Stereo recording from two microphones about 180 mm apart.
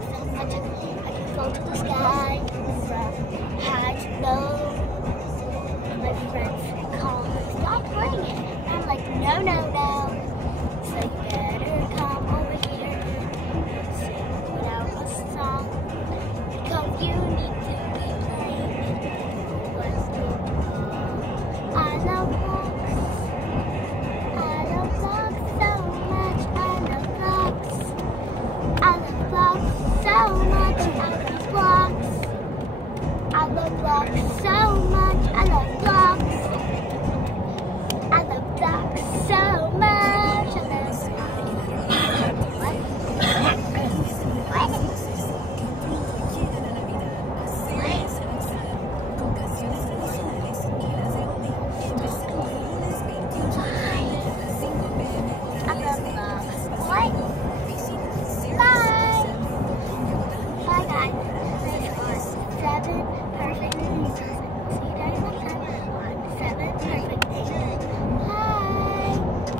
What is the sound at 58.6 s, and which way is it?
Child singing, 15° right (ahead or behind).